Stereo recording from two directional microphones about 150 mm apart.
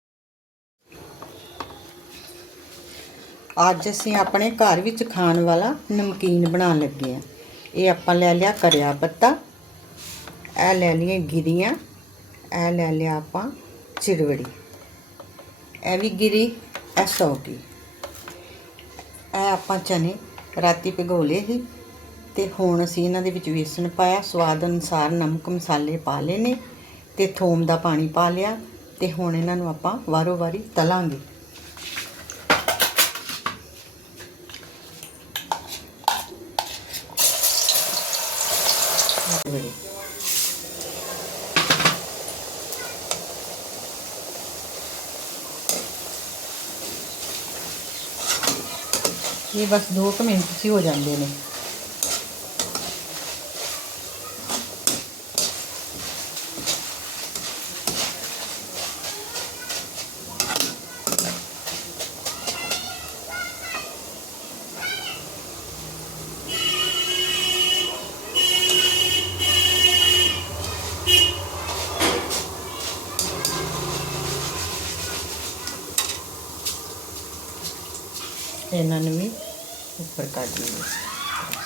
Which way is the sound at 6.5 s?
55° left (ahead or behind).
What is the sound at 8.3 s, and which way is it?
Speech, 30° left (ahead or behind).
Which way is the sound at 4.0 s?
60° left (ahead or behind).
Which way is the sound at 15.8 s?
80° left.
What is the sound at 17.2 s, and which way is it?
Speech, 35° left (ahead or behind).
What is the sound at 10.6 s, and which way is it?
Speech, 60° left (ahead or behind).